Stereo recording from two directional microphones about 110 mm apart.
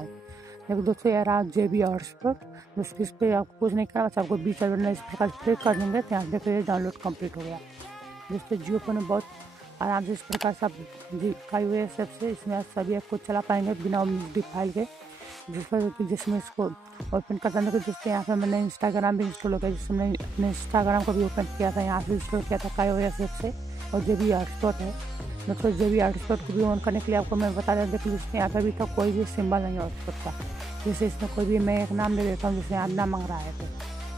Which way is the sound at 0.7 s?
30° right (ahead or behind).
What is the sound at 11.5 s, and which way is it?
Speech, 30° right (ahead or behind).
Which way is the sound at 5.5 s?
35° right (ahead or behind).